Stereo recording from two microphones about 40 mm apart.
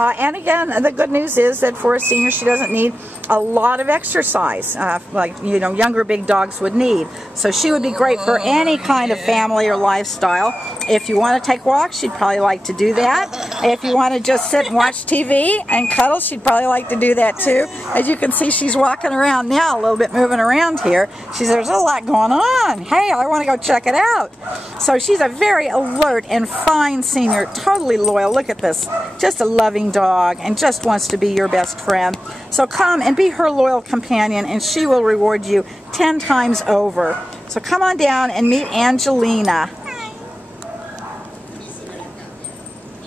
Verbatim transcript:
Uh, and again, the good news is that for a senior, she doesn't need a lot of exercise, uh, like, you know, younger big dogs would need. So she would be great for any kind of family or lifestyle. If you want to take walks, she'd probably like to do that. If you want to just sit and watch T V and cuddle, she'd probably like to do that too. As you can see, she's walking around now, a little bit moving around here. She says, there's a lot going on. Hey, I want to go check it out. So she's a very alert and fine senior, totally loyal. Look at this. Just a loving dog and just wants to be your best friend. So come and be her loyal companion, and she will reward you ten times over. So come on down and meet Angelina.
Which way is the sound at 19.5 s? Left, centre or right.
Centre.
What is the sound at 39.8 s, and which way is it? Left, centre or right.
Cat, centre.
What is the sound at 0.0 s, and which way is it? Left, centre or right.
A woman's voice, right.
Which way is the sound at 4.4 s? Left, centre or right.
Right.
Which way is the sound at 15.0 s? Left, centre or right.
Left.